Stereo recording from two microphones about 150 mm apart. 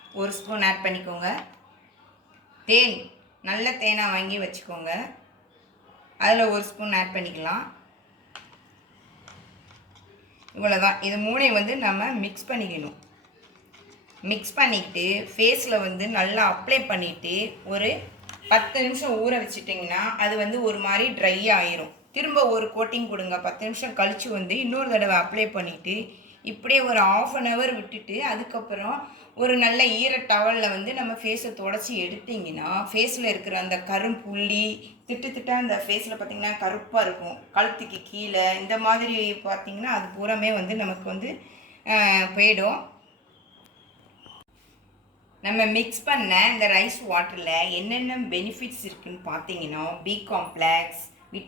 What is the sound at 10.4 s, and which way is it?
A woman's voice, 55° right (ahead or behind).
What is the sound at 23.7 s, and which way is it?
Speech, 55° right (ahead or behind).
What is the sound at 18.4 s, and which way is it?
Speech, 80° right.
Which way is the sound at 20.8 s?
80° right.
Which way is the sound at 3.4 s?
50° right (ahead or behind).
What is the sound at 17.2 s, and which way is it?
Speech, 55° right (ahead or behind).